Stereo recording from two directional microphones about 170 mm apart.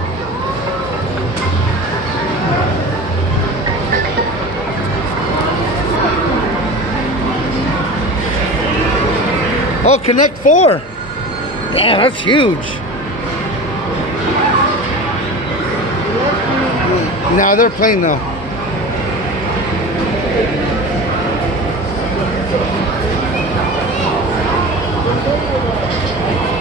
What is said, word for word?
Oh, Connect Four. Yeah, that's huge. No, they're plain though.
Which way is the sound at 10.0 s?
40° left (ahead or behind).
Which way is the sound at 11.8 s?
30° left (ahead or behind).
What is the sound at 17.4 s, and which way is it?
Speech, 55° left (ahead or behind).